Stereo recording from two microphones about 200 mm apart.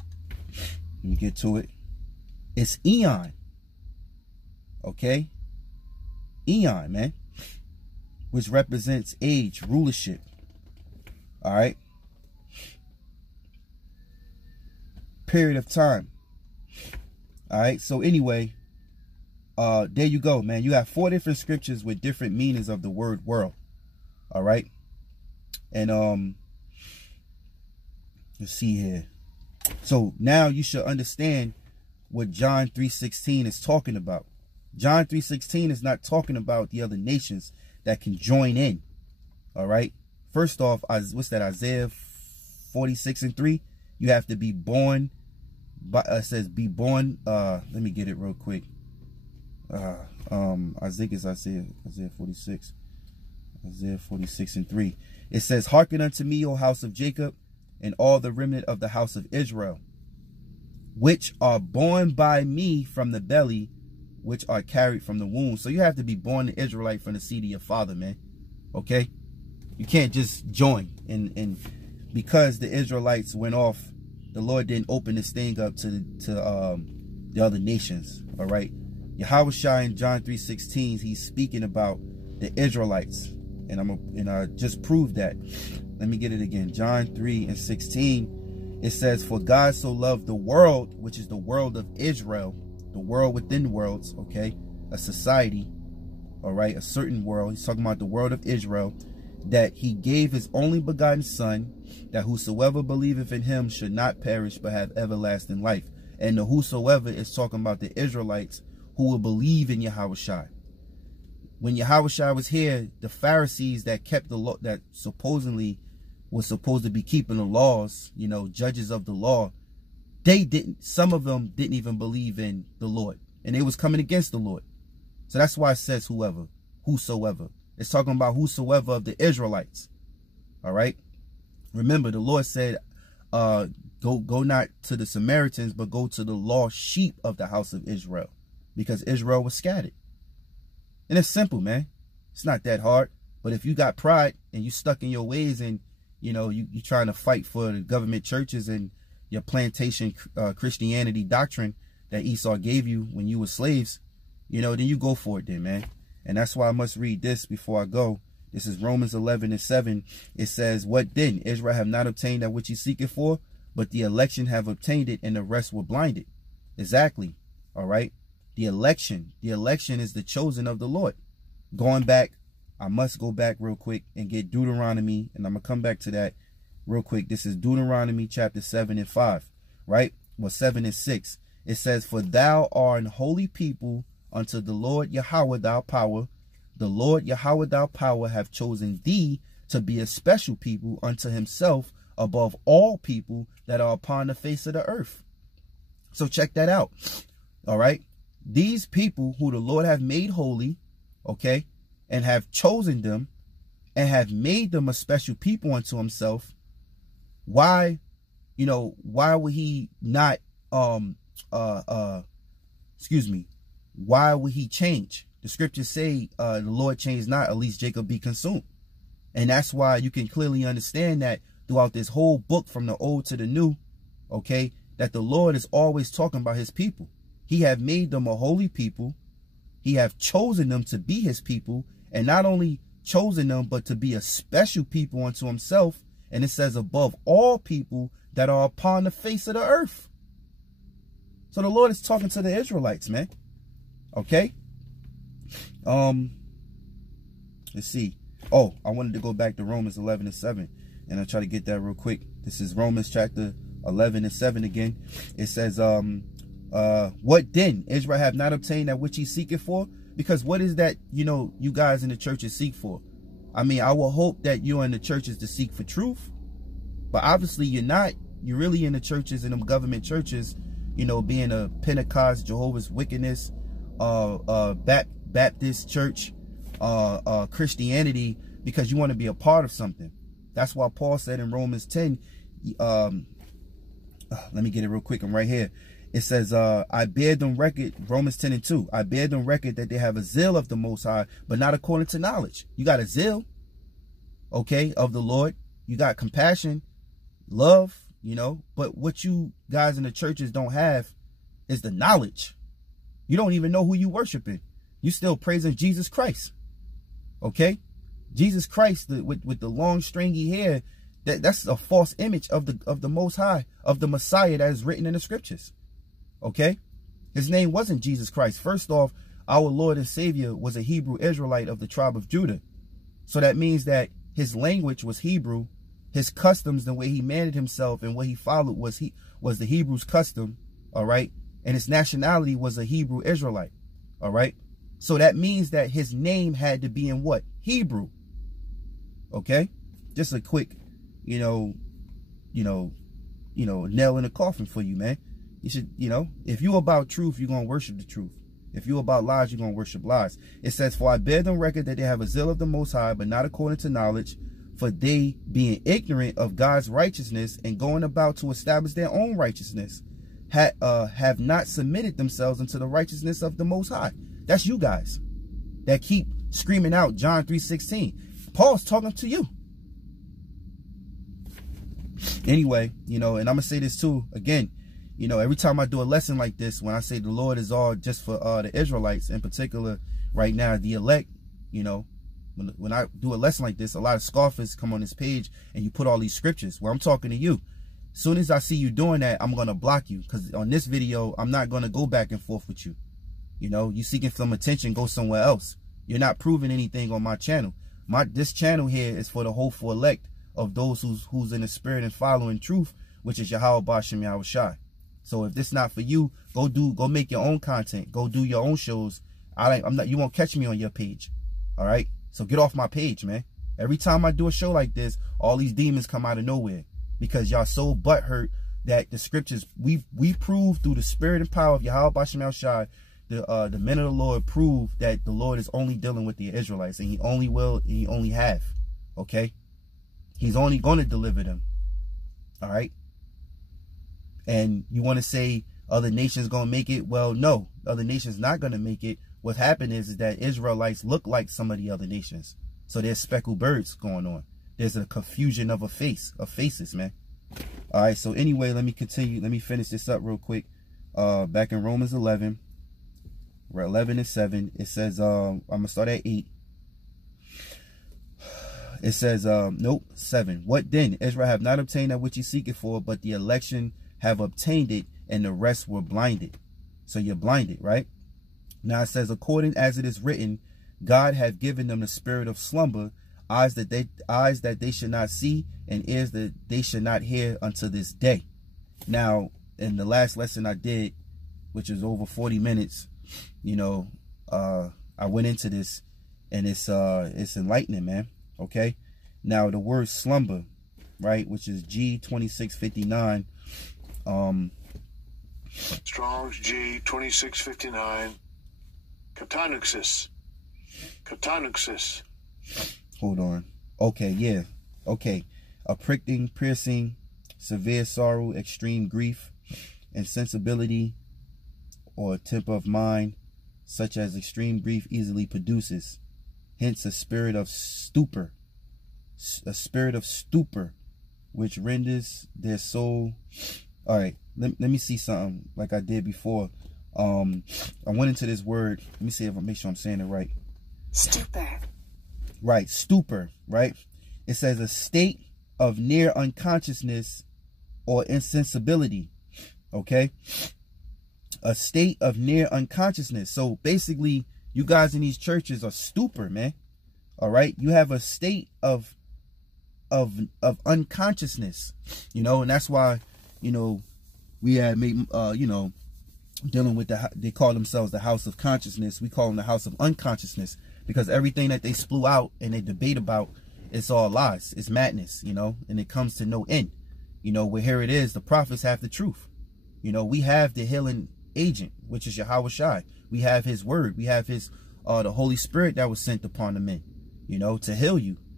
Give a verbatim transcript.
Let me get to it. It's Eon. Okay? Eon, man. Which represents age, rulership. Alright? Period of time. Alright, so anyway, uh, there you go, man. You have four different scriptures with different meanings of the word world. Alright? And um let's see here. So now you should understand what John three sixteen is talking about. John three sixteen is not talking about the other nations that can join in. All right. First off, what's that? Isaiah forty-six and three. You have to be born. But uh, it says be born. Uh, let me get it real quick. Uh, um, I think it's Isaiah Isaiah forty-six. Isaiah forty-six and three. It says, "Hearken unto me, O house of Jacob, and all the remnant of the house of Israel, which are born by me from the belly, which are carried from the womb." So you have to be born an Israelite from the seed of your father, man. Okay? You can't just join. And, and because the Israelites went off, the Lord didn't open this thing up to, to um, the other nations. All right? Yahushua in John three sixteen, he's speaking about the Israelites. And I'm a, and I just proved that. Let me get it again. John three and sixteen. It says, "For God so loved the world," which is the world of Israel, the world within worlds, okay? A society, all right? A certain world. He's talking about the world of Israel, that he gave his only begotten son, that whosoever believeth in him should not perish but have everlasting life. And the whosoever is talking about the Israelites who will believe in Yahushua. When Yahushua was here, the Pharisees that kept the law, that supposedly was supposed to be keeping the laws, you know, judges of the law, they didn't, some of them didn't even believe in the Lord. And they was coming against the Lord. So that's why it says whoever, whosoever. It's talking about whosoever of the Israelites. All right. Remember, the Lord said, uh, go, go not to the Samaritans, but go to the lost sheep of the house of Israel, because Israel was scattered. And it's simple, man. It's not that hard. But if you got pride and you stuck in your ways, and, you know, you, you're trying to fight for the government churches and your plantation uh, Christianity doctrine that Esau gave you when you were slaves, you know, then you go for it then, man. And that's why I must read this before I go. This is Romans eleven and seven. It says, "What then? Israel have not obtained that which he seeketh for, but the election have obtained it, and the rest were blinded." Exactly. All right. The election. The election is the chosen of the Lord. Going back, I must go back real quick and get Deuteronomy, and I'm going to come back to that real quick. This is Deuteronomy chapter seven and five, right? Well, seven and six. It says, "For thou art an holy people unto the Lord Yahweh thy power. The Lord Yahweh thy power have chosen thee to be a special people unto himself above all people that are upon the face of the earth." So check that out. All right. These people who the Lord have made holy, okay, and have chosen them and have made them a special people unto himself. Why, you know, why would he not, um, uh, uh, excuse me, why would he change? The scriptures say, uh, the Lord changed not, at least Jacob be consumed. And that's why you can clearly understand that throughout this whole book from the old to the new, okay, that the Lord is always talking about his people. He have made them a holy people. He have chosen them to be his people, and not only chosen them, but to be a special people unto himself. And it says above all people that are upon the face of the earth. So the Lord is talking to the Israelites, man. Okay. Um, let's see. Oh, I wanted to go back to Romans eleven and seven, and I'll try to get that real quick. This is Romans chapter eleven and seven again. It says, um, uh, "What then? Israel have not obtained that which he seeketh for." Because what is that, you know, you guys in the churches seek for? I mean, I will hope that you're in the churches to seek for truth, but obviously you're not. You're really in the churches and the government churches, you know, being a Pentecost, Jehovah's Witness, uh, uh, Baptist church, uh, uh, Christianity, because you want to be a part of something. That's why Paul said in Romans ten, um, uh, let me get it real quick. I'm right here. It says, uh, I bear them record, Romans ten and two, I bear them record that they have a zeal of the Most High, but not according to knowledge. You got a zeal, okay, of the Lord. You got compassion, love, you know, but what you guys in the churches don't have is the knowledge. You don't even know who you worshiping. You still praising Jesus Christ. Okay? Jesus Christ the, with, with the long stringy hair, that, that's a false image of the of the Most High, of the Messiah that is written in the scriptures. Okay? His name wasn't Jesus Christ. First off, our Lord and Savior was a Hebrew Israelite of the tribe of Judah. So that means that his language was Hebrew. His customs, the way he managed himself and what he followed was he was the Hebrew's custom. All right? And his nationality was a Hebrew Israelite. All right? So that means that his name had to be in what? Hebrew. Okay? Just a quick, you know, you know, you know, nail in the coffin for you, man. You should, you know, if you about truth, you're going to worship the truth. If you about lies, you're going to worship lies. It says, for I bear them record that they have a zeal of the Most High, but not according to knowledge, for they being ignorant of God's righteousness and going about to establish their own righteousness, ha uh, have not submitted themselves unto the righteousness of the Most High. That's you guys that keep screaming out John three sixteen. Paul's talking to you. Anyway, you know, and I'm going to say this too, again, you know, every time I do a lesson like this, when I say the Lord is all just for uh, the Israelites, in particular, right now, the elect, you know, when, when I do a lesson like this, a lot of scoffers come on this page and you put all these scriptures where I'm talking to you. As soon as I see you doing that, I'm going to block you, because on this video, I'm not going to go back and forth with you. You know, you seeking some attention, go somewhere else. You're not proving anything on my channel. My This channel here is for the hopeful elect of those who's, who's in the spirit and following truth, which is Yahweh Bashem Yahweh Shai. So if this not for you, go do, go make your own content. Go do your own shows. I, I'm not, you won't catch me on your page. All right. So get off my page, man. Every time I do a show like this, all these demons come out of nowhere because y'all so butthurt that the scriptures, we, we prove through the spirit and power of Yahweh Bashem Yahweh Shai, the, uh, the men of the Lord prove that the Lord is only dealing with the Israelites, and he only will, and he only have. Okay. He's only going to deliver them. All right. And you want to say other nations going to make it? Well, no, other nations not going to make it. What happened is, is that Israelites look like some of the other nations. So there's speckled birds going on. There's a confusion of a face, of faces, man. All right. So anyway, let me continue. Let me finish this up real quick. Uh, back in Romans eleven, we're eleven and seven. It says, um, I'm going to start at eight. It says, um, nope, seven. What then? Israel have not obtained that which he seeketh for, but the election have obtained it, and the rest were blinded. So you're blinded, right? Now it says, according as it is written, God hath given them the spirit of slumber, eyes that they eyes that they should not see, and ears that they should not hear unto this day. Now, in the last lesson I did, which is over forty minutes, you know, uh, I went into this, and it's uh, it's enlightening, man. Okay. Now the word slumber, right, which is G twenty-six fifty-nine. Um, Strong's G twenty-six fifty-nine. Katanuxis. Katanuxis. Hold on. Okay, yeah. Okay. A pricking, piercing, severe sorrow, extreme grief, insensibility, or temper of mind, such as extreme grief easily produces. Hence a spirit of stupor. A spirit of stupor, which renders their soul. All right, let, let me see something like I did before. Um, I went into this word. Let me see if I make sure I'm saying it right. Stupor. Right, stupor, right? It says a state of near unconsciousness or insensibility, okay? A state of near unconsciousness. So basically, you guys in these churches are stupor, man. All right, you have a state of of of unconsciousness, you know, and that's why, you know, we had made, uh, you know, dealing with the, they call themselves the house of consciousness. We call them the house of unconsciousness, because everything that they spew out and they debate about, it's all lies. It's madness, you know, and it comes to no end. You know, where here it is, the prophets have the truth. You know, we have the healing agent, which is Yahweh Shai. We have his word. We have his, uh, the Holy Spirit that was sent upon the men, you know, to heal you.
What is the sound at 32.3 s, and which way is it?
Speech, 10° left (ahead or behind).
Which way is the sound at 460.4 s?
10° left (ahead or behind).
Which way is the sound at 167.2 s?
20° left (ahead or behind).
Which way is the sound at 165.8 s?
20° left (ahead or behind).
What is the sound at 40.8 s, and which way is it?
Speech, 10° left (ahead or behind).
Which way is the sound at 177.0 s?
5° left (ahead or behind).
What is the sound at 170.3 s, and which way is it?
Speech, 20° left (ahead or behind).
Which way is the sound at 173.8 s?
10° left (ahead or behind).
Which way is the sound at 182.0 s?
10° left (ahead or behind).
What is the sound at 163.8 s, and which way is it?
Speech, 10° left (ahead or behind).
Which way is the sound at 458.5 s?
5° left (ahead or behind).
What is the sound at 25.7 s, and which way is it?
Speech, 5° left (ahead or behind).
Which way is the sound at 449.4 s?
10° left (ahead or behind).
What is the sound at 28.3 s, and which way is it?
Speech, 5° left (ahead or behind).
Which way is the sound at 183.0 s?
20° left (ahead or behind).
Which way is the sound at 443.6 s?
20° left (ahead or behind).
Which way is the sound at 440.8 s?
20° left (ahead or behind).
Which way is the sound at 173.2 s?
20° left (ahead or behind).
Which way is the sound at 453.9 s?
10° left (ahead or behind).